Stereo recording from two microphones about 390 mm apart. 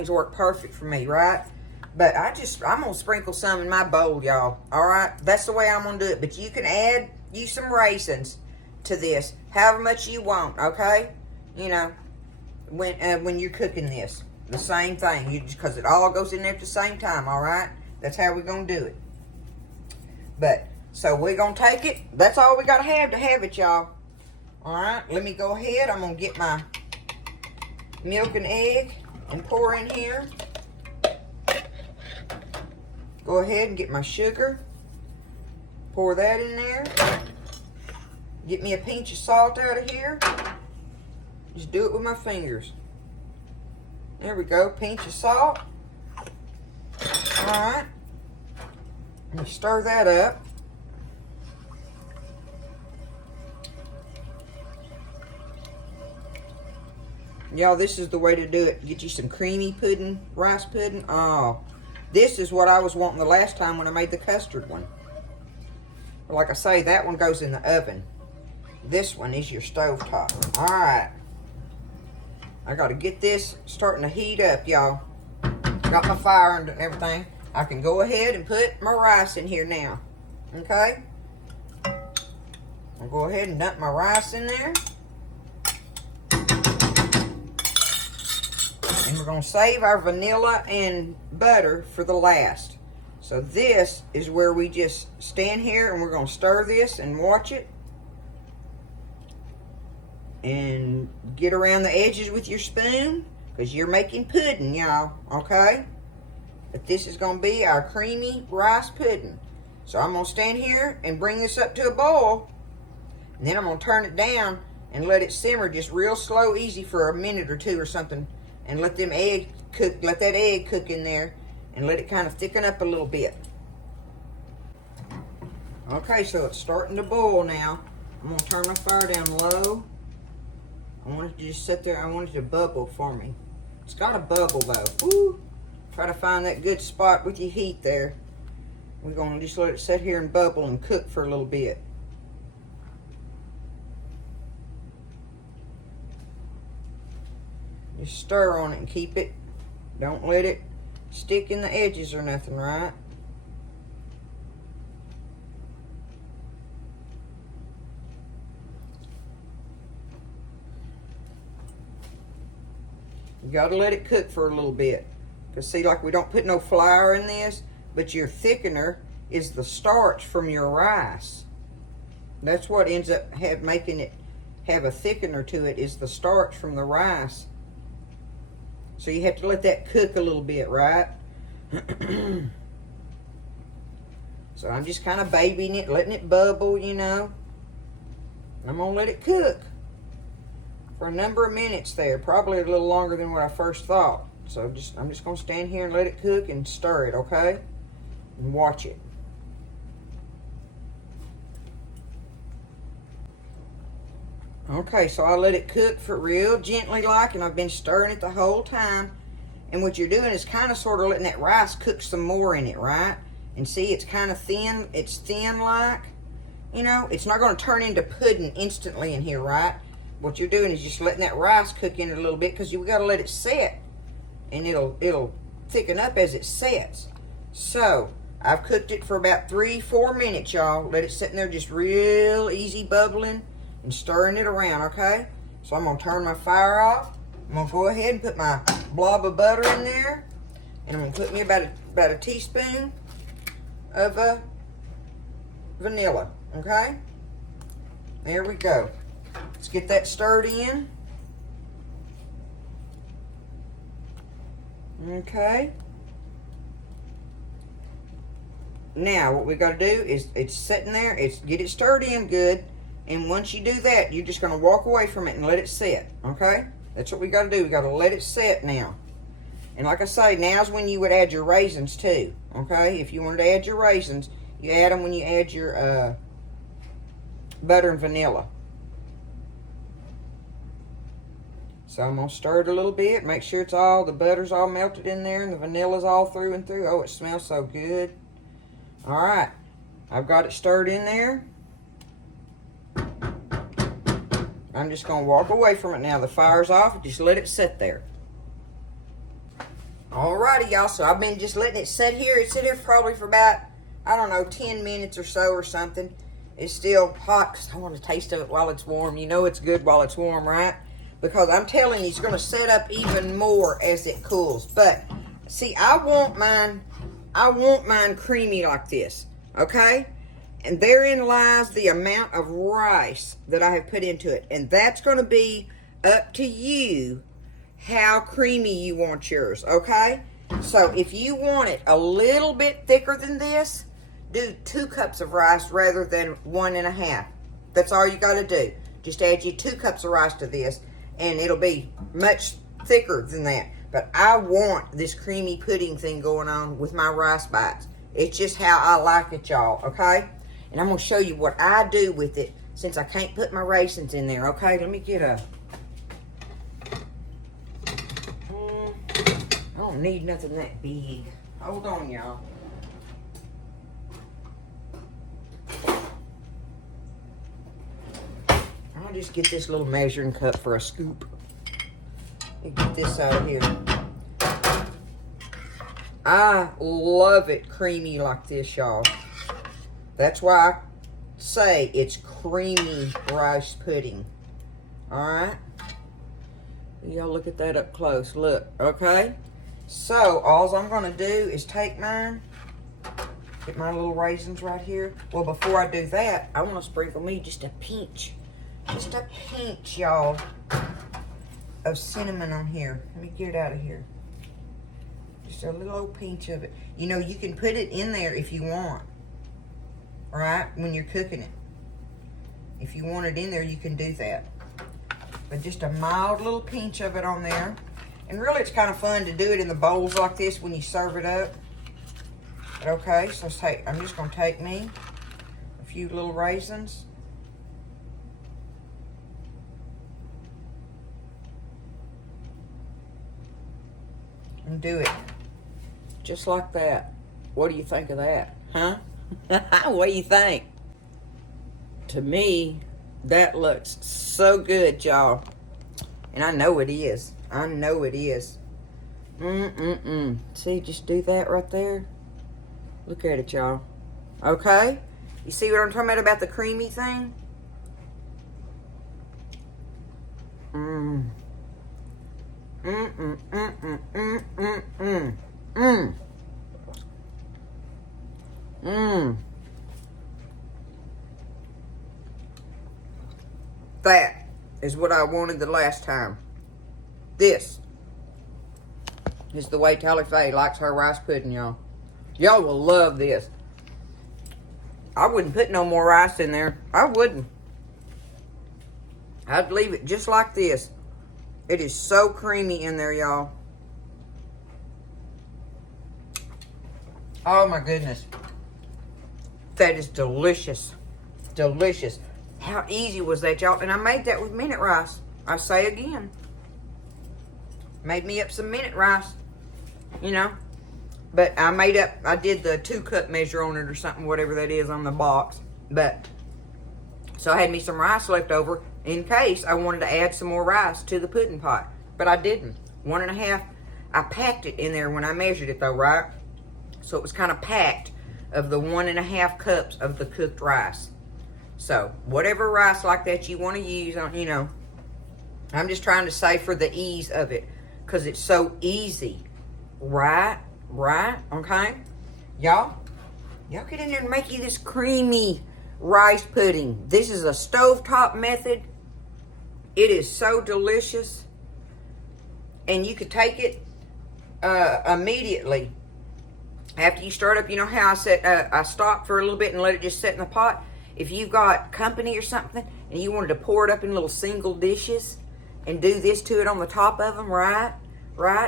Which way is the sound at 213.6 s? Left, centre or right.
Centre.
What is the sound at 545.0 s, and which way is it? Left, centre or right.
Speech, centre.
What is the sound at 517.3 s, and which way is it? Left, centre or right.
Speech, centre.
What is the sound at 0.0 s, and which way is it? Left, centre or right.
A woman's voice, centre.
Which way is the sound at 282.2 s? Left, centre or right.
Centre.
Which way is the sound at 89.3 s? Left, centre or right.
Centre.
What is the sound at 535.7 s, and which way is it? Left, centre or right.
Speech, centre.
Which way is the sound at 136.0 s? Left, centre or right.
Centre.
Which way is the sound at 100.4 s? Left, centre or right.
Centre.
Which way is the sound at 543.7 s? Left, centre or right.
Centre.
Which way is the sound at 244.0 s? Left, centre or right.
Centre.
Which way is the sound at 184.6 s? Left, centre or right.
Centre.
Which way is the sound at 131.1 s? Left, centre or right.
Centre.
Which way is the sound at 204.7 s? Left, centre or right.
Centre.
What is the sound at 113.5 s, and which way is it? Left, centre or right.
Speech, centre.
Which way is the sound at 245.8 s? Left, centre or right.
Centre.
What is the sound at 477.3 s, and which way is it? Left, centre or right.
A man's voice, centre.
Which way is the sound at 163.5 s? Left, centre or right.
Centre.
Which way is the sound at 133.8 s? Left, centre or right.
Centre.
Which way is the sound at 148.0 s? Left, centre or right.
Centre.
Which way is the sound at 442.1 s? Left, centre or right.
Centre.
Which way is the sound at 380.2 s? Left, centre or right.
Centre.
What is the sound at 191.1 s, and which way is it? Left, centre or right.
Speech, centre.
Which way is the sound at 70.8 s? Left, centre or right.
Centre.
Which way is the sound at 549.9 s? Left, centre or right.
Centre.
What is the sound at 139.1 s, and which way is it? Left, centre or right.
Speech, centre.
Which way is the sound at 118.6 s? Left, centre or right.
Centre.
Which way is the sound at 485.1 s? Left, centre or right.
Centre.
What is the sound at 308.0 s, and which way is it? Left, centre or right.
Speech, centre.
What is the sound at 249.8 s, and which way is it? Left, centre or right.
Speech, centre.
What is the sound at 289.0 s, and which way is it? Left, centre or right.
Speech, centre.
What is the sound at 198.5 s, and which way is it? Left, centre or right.
Speech, centre.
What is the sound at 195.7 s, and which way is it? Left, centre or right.
Speech, centre.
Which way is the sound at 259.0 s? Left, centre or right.
Centre.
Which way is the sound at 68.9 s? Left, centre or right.
Centre.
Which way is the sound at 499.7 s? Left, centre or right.
Centre.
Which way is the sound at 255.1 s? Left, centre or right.
Centre.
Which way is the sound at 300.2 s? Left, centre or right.
Centre.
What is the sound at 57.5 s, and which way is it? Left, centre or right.
Speech, centre.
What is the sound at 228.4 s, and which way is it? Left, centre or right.
Speech, centre.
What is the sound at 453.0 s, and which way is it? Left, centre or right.
Quack, centre.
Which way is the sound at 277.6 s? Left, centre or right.
Centre.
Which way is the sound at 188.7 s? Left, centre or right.
Centre.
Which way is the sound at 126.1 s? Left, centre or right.
Centre.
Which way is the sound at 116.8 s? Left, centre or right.
Centre.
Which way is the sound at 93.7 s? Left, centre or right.
Centre.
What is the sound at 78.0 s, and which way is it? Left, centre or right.
Speech, centre.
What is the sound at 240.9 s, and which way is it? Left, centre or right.
Speech, centre.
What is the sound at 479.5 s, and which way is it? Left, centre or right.
Speech, centre.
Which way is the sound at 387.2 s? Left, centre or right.
Centre.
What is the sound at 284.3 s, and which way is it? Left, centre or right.
Speech, centre.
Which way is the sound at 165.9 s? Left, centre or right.
Centre.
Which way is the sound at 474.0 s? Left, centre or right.
Centre.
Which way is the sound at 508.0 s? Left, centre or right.
Centre.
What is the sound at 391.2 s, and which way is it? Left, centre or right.
Speech, centre.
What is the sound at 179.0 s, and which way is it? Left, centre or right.
Speech, centre.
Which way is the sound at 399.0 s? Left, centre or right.
Centre.